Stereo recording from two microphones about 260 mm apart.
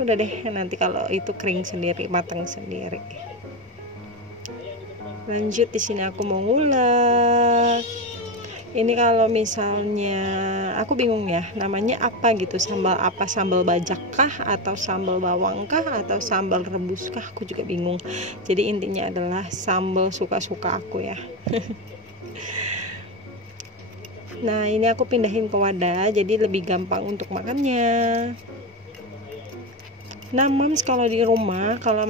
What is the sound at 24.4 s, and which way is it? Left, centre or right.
A woman's voice, right.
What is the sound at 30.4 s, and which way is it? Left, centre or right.
A woman's voice, right.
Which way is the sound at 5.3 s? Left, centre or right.
Right.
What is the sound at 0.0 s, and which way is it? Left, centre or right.
A woman's voice, right.